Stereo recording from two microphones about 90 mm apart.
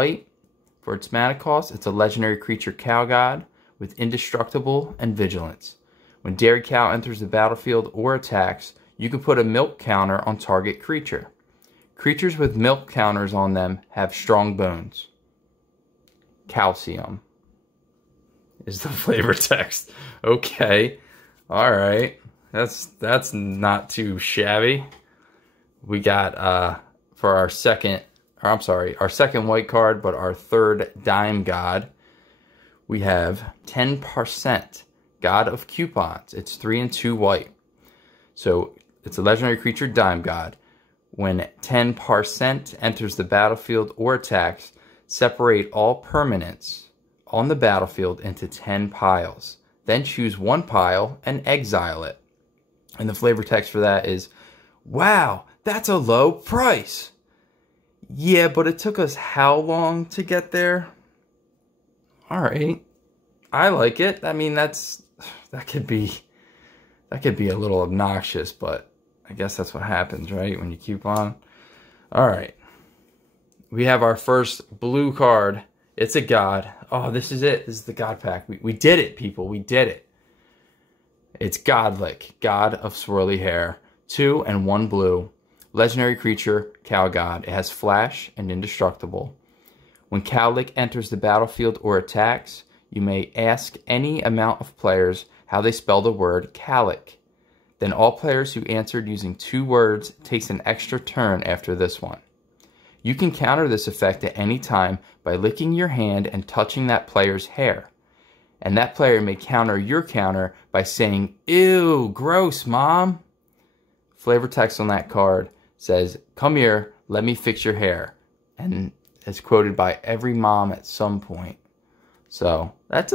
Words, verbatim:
For its mana cost, it's a legendary creature Cow God with Indestructible and Vigilance. When Dairy Cow enters the battlefield or attacks, you can put a milk counter on target creature. Creatures with milk counters on them have strong bones. Calcium is the flavor text. Okay. Alright. That's that's not too shabby. We got uh for our second or I'm sorry, our second white card, but our third dime god, we have ten percent God of Coupons. It's three and two white. So it's a legendary creature dime god. When ten percent enters the battlefield or attacks, separate all permanents on the battlefield into ten piles. Then choose one pile and exile it. And the flavor text for that is, wow, that's a low price. Yeah, but it took us how long to get there? Alright. I like it. I mean, that's that could be that could be a little obnoxious, but I guess that's what happens, right? When you coupon. Alright. We have our first blue card. It's a god. Oh, this is it. This is the god pack. We, we did it, people. We did it. It's Godlick, God of Swirly Hair. Two and one blue. Legendary creature, Cow God. It has Flash and Indestructible. When Cowlick enters the battlefield or attacks, you may ask any amount of players how they spell the word Cowlick. Then all players who answered using two words takes an extra turn after this one. You can counter this effect at any time by licking your hand and touching that player's hair. And that player may counter your counter by saying, ew, gross, mom. Flavor text on that card says, come here, let me fix your hair. And it's quoted by every mom at some point. So that's a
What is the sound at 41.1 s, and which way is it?
Speech, 35° left (ahead or behind).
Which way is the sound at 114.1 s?
40° left (ahead or behind).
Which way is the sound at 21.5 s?
25° left (ahead or behind).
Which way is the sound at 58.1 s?
35° left (ahead or behind).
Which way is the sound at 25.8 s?
25° left (ahead or behind).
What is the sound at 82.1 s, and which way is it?
Speech, 35° left (ahead or behind).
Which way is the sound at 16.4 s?
35° left (ahead or behind).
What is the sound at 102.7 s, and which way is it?
Speech, 45° left (ahead or behind).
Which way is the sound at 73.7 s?
15° left (ahead or behind).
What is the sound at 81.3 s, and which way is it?
Speech, 35° left (ahead or behind).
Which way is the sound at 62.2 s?
5° right (ahead or behind).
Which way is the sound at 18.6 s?
10° left (ahead or behind).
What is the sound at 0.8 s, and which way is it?
Speech, 35° left (ahead or behind).